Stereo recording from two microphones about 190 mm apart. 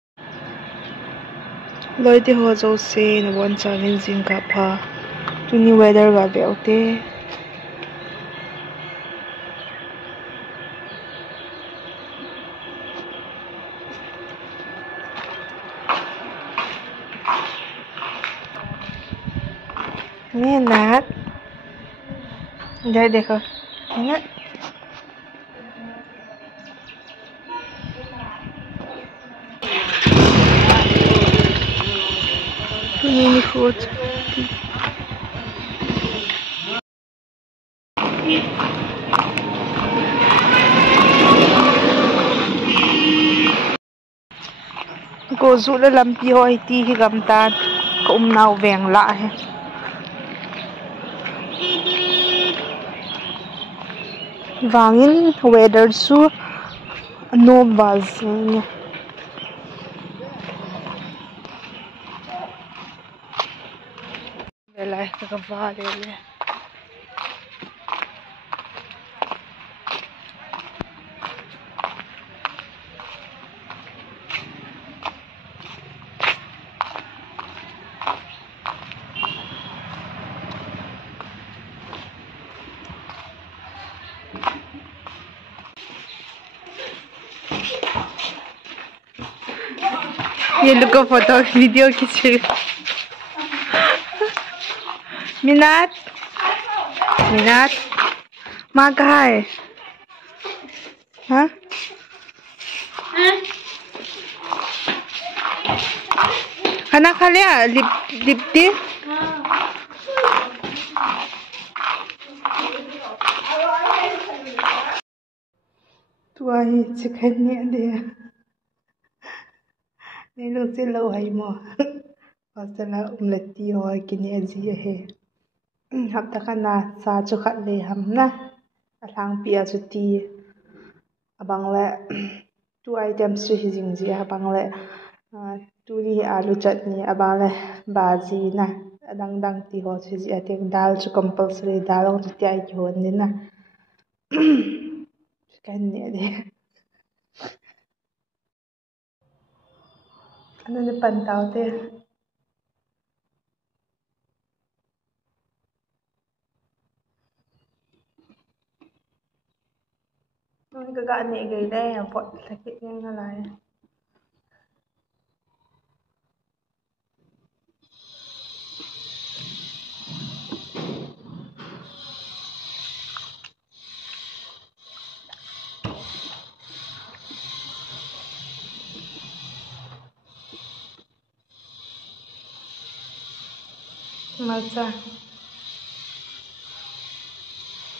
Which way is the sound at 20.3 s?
Centre (ahead or behind).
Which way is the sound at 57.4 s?
10° right (ahead or behind).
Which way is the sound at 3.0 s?
5° right (ahead or behind).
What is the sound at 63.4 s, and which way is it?
Whip, 15° right (ahead or behind).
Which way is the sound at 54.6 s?
10° left (ahead or behind).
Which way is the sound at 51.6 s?
30° left (ahead or behind).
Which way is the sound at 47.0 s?
Centre (ahead or behind).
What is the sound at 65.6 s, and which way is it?
Speech, centre (ahead or behind).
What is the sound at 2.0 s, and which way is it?
Speech, 10° right (ahead or behind).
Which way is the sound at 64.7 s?
5° right (ahead or behind).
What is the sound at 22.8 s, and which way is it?
Speech, centre (ahead or behind).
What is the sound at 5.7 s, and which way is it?
Speech, 10° left (ahead or behind).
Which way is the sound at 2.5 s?
30° right (ahead or behind).